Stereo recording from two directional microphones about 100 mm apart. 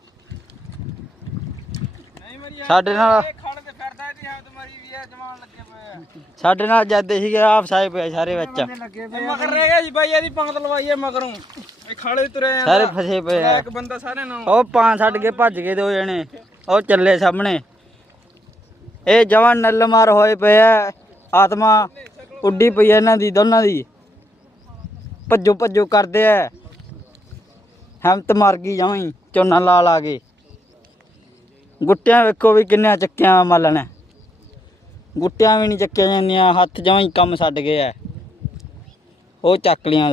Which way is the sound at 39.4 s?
70° left (ahead or behind).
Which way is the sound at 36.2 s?
65° left (ahead or behind).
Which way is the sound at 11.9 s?
60° left (ahead or behind).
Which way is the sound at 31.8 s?
20° left (ahead or behind).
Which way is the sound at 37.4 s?
55° left (ahead or behind).